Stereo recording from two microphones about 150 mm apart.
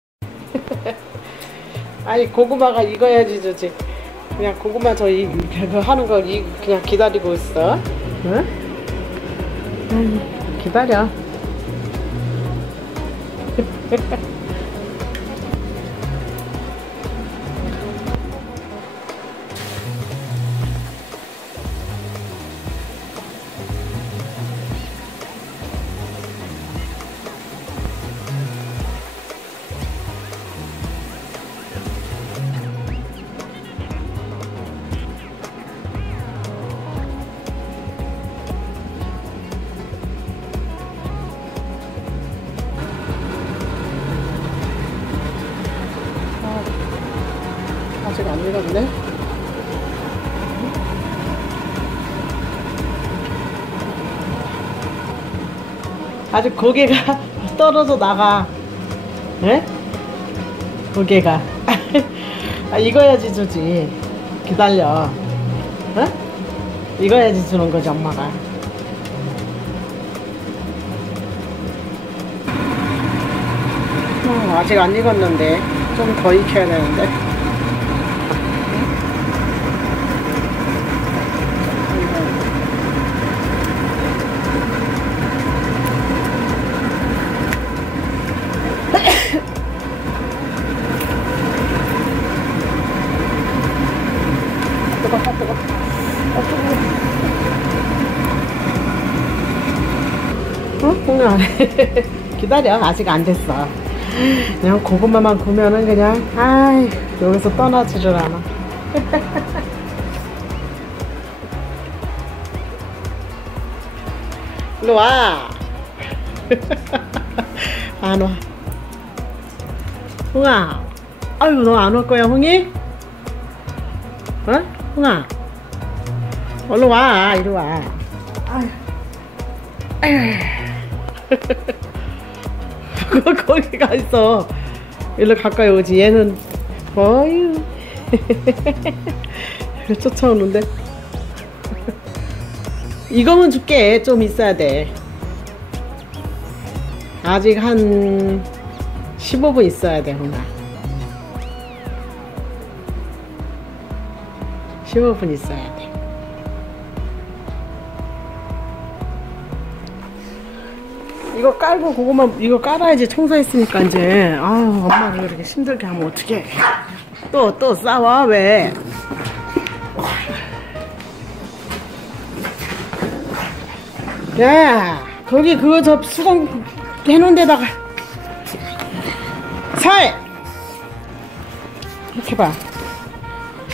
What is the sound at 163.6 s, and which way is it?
Speech, centre (ahead or behind).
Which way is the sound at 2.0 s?
5° right (ahead or behind).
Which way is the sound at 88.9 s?
15° left (ahead or behind).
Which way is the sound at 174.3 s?
5° left (ahead or behind).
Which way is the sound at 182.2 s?
5° left (ahead or behind).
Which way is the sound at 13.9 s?
5° left (ahead or behind).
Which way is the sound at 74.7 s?
5° left (ahead or behind).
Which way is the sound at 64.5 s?
5° left (ahead or behind).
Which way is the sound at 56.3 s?
5° left (ahead or behind).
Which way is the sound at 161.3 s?
15° left (ahead or behind).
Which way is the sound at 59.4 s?
Centre (ahead or behind).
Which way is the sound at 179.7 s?
5° left (ahead or behind).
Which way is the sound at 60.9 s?
Centre (ahead or behind).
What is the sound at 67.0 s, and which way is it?
Speech, 5° left (ahead or behind).